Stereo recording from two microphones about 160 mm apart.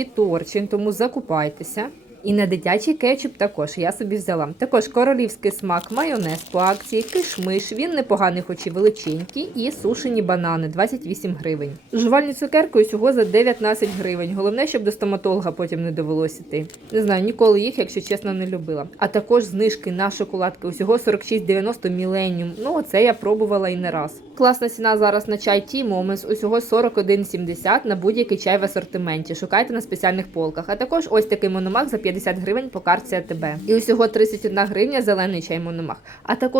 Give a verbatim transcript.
Торчин, тому закупайтеся. І на дитячий кетчуп також я собі взяла. Також королівський смак, майонез по акції, кишмиш, він непоганий, хоч і величенький, і сушені банани, двадцять вісім гривень. Жувальні цукерки усього за дев'ятнадцять гривень. Головне, щоб до стоматолога потім не довелося йти. Не знаю, ніколи їх, якщо чесно, не любила. А також знижки на шоколадки, усього сорок шість дев'яносто Millennium. Ну, оце я пробувала і не раз. Класна ціна зараз на чай Tea Moments, усього сорок один сімдесят на будь-який чай в асортименті. Шукайте на спеціальних полках. А також ось такий мономах за п'ятдесят гривень по картці АТБ. І усього тридцять одна гривня зелений чай мономах. А також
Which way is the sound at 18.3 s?
20° right (ahead or behind).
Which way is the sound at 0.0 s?
20° right (ahead or behind).